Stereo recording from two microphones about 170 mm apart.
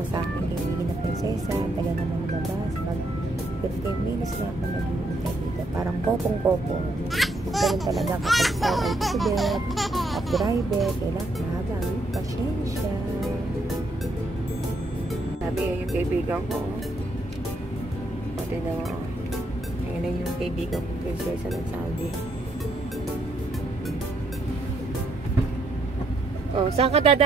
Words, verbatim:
sa akin kaibigan na prinsesa, taga naman labas, mag fifteen minutes na ako nag-iintay dito. Parang kopong-kopong. Ganun talaga kapag ikaw ay student at driver, kailangan habang pasyensya. Sabi yung kaibigan ko, pati na ayun na yung kaibigan ko, prinsesa ng Saudi. Oh, saan ka dada?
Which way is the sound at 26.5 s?
35° right (ahead or behind).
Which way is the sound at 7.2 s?
Centre (ahead or behind).